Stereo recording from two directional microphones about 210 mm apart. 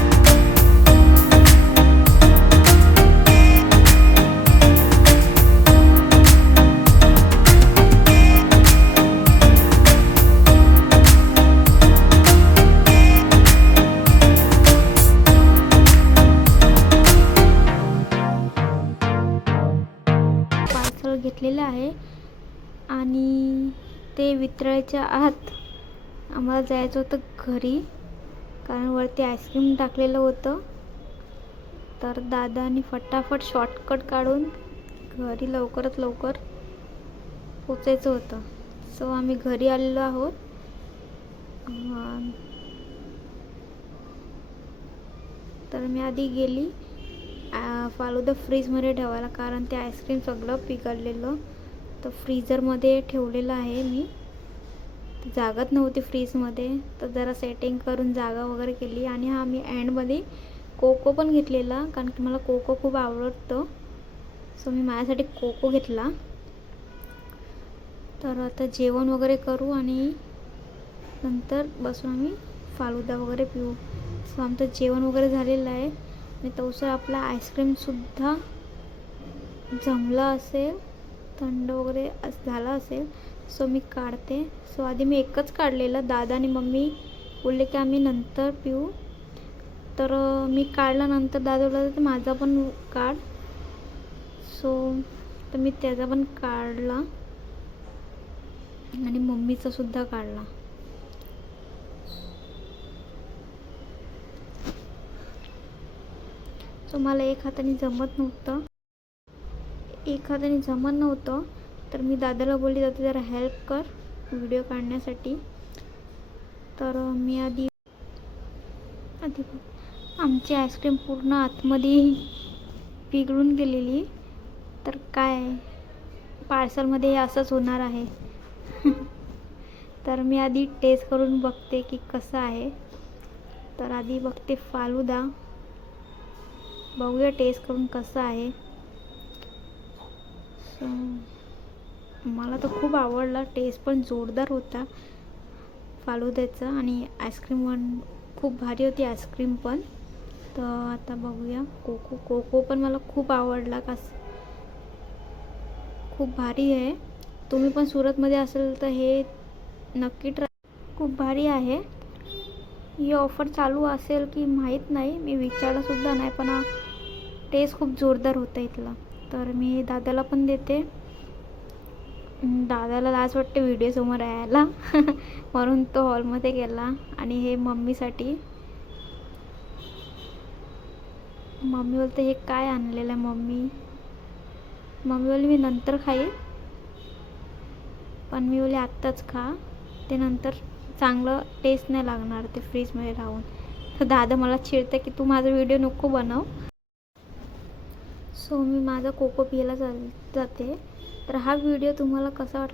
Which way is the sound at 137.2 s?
10° left (ahead or behind).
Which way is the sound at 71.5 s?
Centre (ahead or behind).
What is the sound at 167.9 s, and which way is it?
A woman's voice, 5° right (ahead or behind).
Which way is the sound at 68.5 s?
Centre (ahead or behind).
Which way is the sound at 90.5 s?
Centre (ahead or behind).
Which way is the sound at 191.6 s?
Centre (ahead or behind).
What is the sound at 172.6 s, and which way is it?
A woman's voice, centre (ahead or behind).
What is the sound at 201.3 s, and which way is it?
A woman's voice, centre (ahead or behind).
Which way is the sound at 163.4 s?
5° right (ahead or behind).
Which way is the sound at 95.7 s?
5° left (ahead or behind).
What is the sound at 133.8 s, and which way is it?
A woman's voice, 10° left (ahead or behind).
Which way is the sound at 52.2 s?
Centre (ahead or behind).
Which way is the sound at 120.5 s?
Centre (ahead or behind).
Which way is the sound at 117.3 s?
Centre (ahead or behind).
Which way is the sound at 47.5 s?
Centre (ahead or behind).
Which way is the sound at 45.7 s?
Centre (ahead or behind).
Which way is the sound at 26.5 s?
5° left (ahead or behind).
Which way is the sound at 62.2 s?
30° left (ahead or behind).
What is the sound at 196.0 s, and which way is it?
Speech, 20° left (ahead or behind).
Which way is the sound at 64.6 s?
Centre (ahead or behind).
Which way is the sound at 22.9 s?
Centre (ahead or behind).